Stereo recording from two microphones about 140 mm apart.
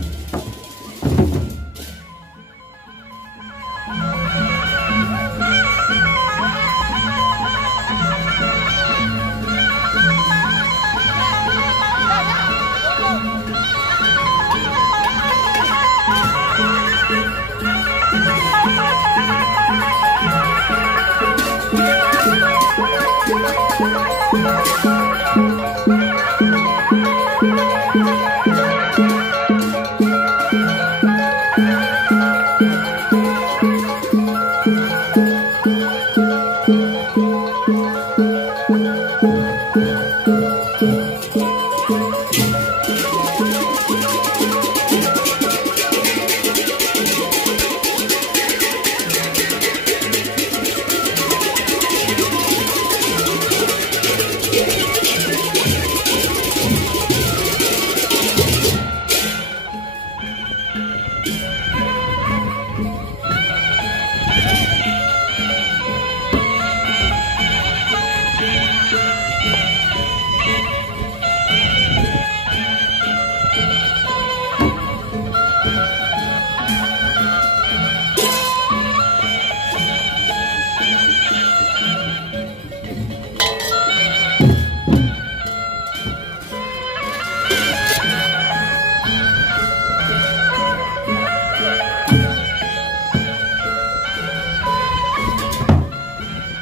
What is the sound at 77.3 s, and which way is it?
Music, 35° right (ahead or behind).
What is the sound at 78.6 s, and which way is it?
Music, 40° right (ahead or behind).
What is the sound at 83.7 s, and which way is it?
Music, 40° right (ahead or behind).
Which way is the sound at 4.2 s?
15° right (ahead or behind).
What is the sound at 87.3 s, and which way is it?
Music, centre (ahead or behind).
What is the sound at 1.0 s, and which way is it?
Music, 20° left (ahead or behind).